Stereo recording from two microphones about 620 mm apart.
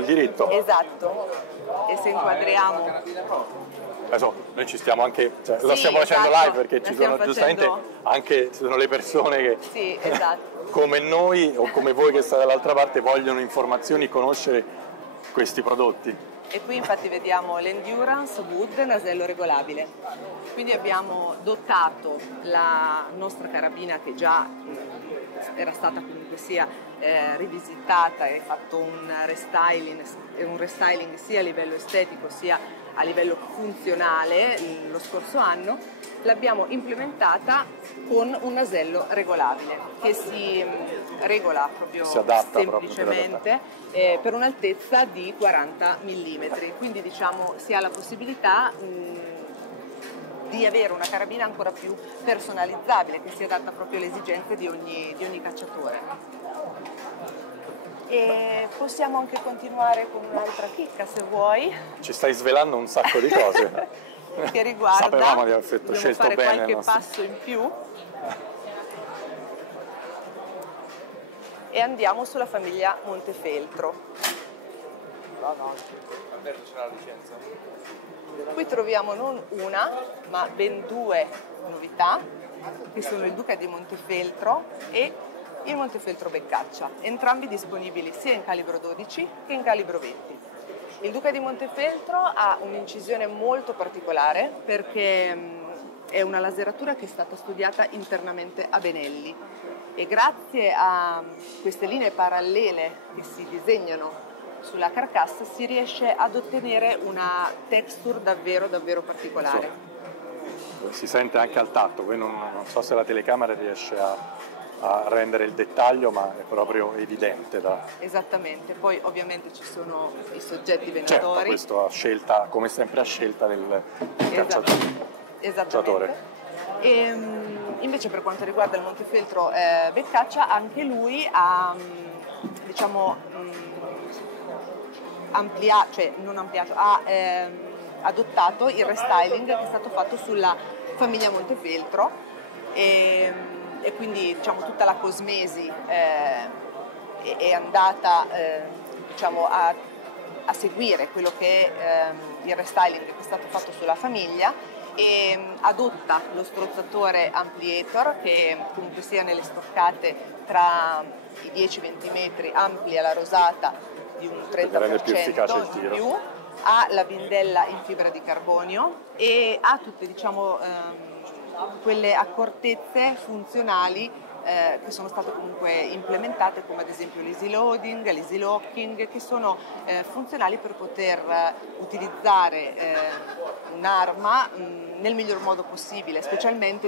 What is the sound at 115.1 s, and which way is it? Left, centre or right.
Speech, right.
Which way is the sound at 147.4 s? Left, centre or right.
Left.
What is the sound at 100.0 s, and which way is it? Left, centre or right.
A woman's voice, left.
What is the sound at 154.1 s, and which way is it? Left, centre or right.
Speech, left.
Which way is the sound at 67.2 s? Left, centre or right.
Left.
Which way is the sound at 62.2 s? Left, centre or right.
Right.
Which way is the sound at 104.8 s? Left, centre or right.
Left.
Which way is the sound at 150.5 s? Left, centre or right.
Left.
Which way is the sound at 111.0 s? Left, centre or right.
Right.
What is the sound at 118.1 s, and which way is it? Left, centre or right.
Speech, left.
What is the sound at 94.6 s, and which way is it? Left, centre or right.
A woman's voice, left.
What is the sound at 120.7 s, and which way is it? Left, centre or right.
Speech, centre.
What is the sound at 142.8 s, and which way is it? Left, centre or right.
A woman's voice, left.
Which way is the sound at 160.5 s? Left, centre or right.
Left.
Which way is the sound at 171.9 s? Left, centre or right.
Left.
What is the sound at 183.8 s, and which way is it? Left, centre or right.
A woman's voice, left.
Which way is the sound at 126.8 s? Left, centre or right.
Left.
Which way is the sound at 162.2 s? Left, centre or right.
Left.